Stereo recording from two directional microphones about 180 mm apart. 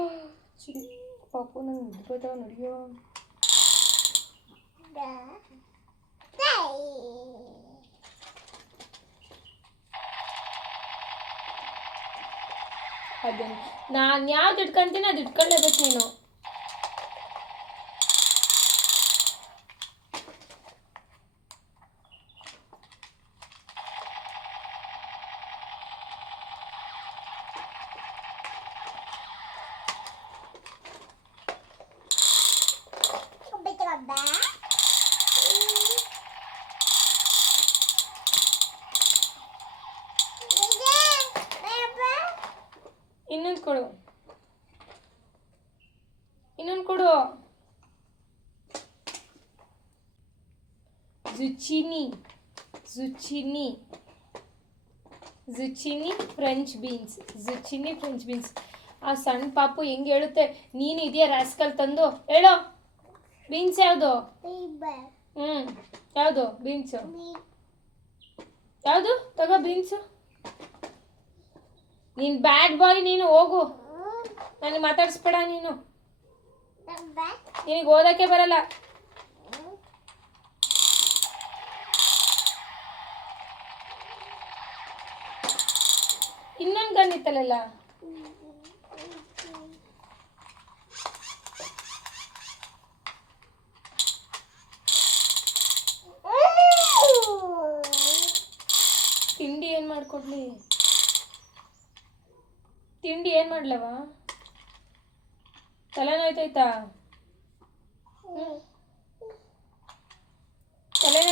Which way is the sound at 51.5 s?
25° left (ahead or behind).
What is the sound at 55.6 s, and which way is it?
A woman's voice, 25° left (ahead or behind).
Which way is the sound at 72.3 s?
25° left (ahead or behind).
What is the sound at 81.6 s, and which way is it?
Ratchet, 15° left (ahead or behind).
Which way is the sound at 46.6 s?
25° left (ahead or behind).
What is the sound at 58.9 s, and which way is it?
A woman's voice, 25° left (ahead or behind).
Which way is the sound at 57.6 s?
25° left (ahead or behind).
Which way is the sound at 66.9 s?
30° left (ahead or behind).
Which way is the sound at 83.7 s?
5° left (ahead or behind).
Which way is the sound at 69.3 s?
25° left (ahead or behind).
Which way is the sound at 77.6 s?
25° left (ahead or behind).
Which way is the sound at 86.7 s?
25° left (ahead or behind).